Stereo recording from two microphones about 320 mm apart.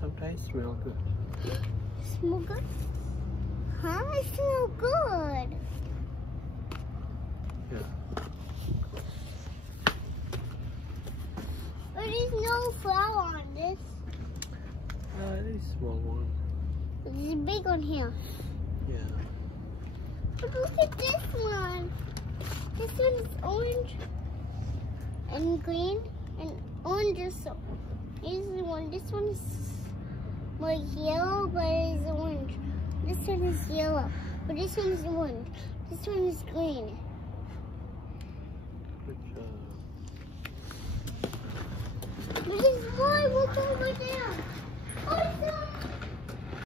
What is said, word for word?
Sometimes smell good. Smell good? Huh? I smell good. Yeah. But there's no flower on this. Uh, it is a small one. There's a big one here. Yeah. But look at this one. This one is orange and green and orange is so. Here's the one. This one is like yellow, but it is orange. This one is yellow, but this one is orange. This one is green. Which, uh... There's more. Look over there. Oh,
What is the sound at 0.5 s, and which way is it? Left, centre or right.
Speech, centre.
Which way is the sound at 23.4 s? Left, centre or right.
Centre.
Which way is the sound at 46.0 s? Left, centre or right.
Centre.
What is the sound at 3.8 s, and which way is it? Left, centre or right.
A child's voice, centre.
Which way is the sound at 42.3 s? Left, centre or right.
Centre.